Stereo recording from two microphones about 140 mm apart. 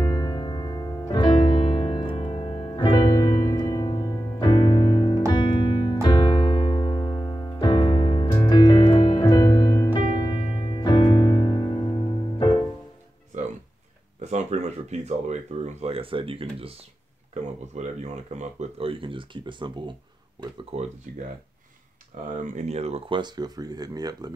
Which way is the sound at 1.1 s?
30° left (ahead or behind).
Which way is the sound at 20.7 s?
60° right (ahead or behind).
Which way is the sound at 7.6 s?
30° left (ahead or behind).